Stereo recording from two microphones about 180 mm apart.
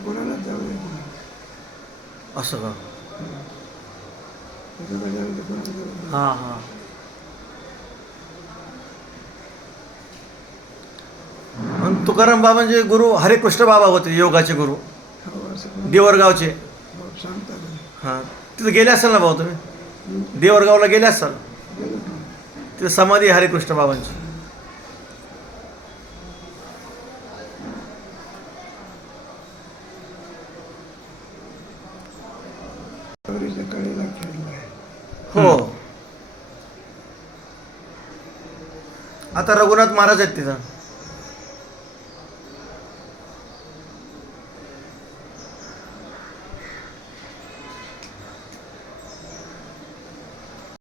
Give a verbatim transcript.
कोणालाच जाऊ देत नाही. असं का? हां हां. आणि तुकाराम बाबांचे गुरु हरेकृष्ण बाबा होते, योगाचे गुरु, देवरगावचे. हां, तिथं गेले असाल ना भाऊ तुम्ही? देवरगावला गेले असाल, तिथं समाधी हरेकृष्ण बाबांची. हो. आता रघुनाथ महाराज आहेत तिथं.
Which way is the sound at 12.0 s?
10° right (ahead or behind).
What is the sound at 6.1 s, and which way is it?
Speech, 20° right (ahead or behind).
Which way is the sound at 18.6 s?
10° right (ahead or behind).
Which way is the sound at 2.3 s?
10° right (ahead or behind).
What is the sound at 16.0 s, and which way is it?
A man's voice, 10° right (ahead or behind).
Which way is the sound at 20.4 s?
10° right (ahead or behind).